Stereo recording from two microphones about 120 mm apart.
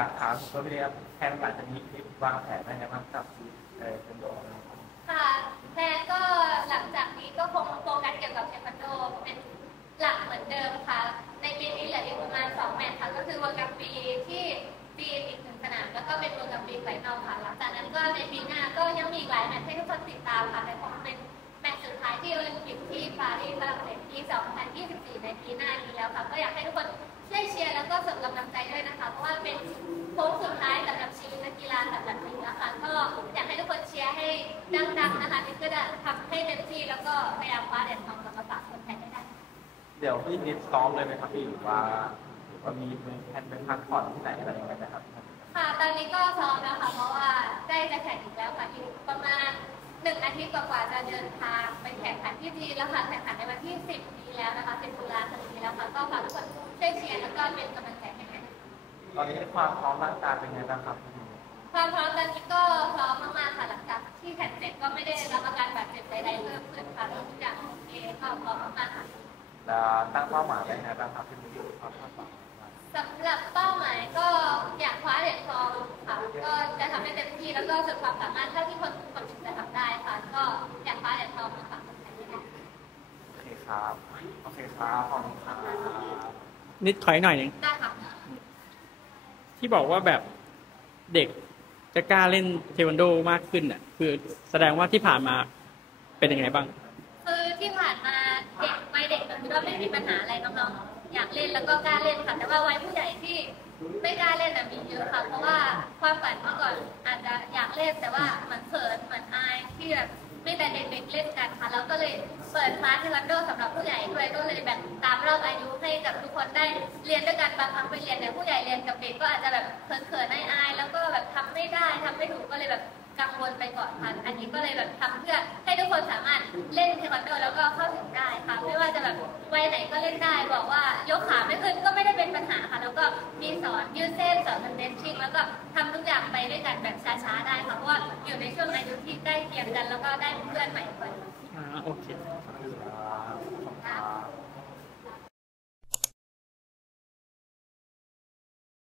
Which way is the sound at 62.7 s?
20° right (ahead or behind).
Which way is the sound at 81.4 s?
20° right (ahead or behind).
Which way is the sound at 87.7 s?
15° right (ahead or behind).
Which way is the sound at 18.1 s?
5° right (ahead or behind).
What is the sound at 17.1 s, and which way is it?
A man's voice, 25° right (ahead or behind).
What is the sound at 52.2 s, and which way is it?
Speech, 30° right (ahead or behind).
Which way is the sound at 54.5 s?
25° right (ahead or behind).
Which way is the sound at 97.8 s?
5° right (ahead or behind).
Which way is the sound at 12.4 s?
20° right (ahead or behind).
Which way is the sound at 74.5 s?
20° right (ahead or behind).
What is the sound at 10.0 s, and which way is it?
A man's voice, 20° right (ahead or behind).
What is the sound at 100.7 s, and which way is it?
A woman's voice, 20° right (ahead or behind).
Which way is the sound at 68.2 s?
15° right (ahead or behind).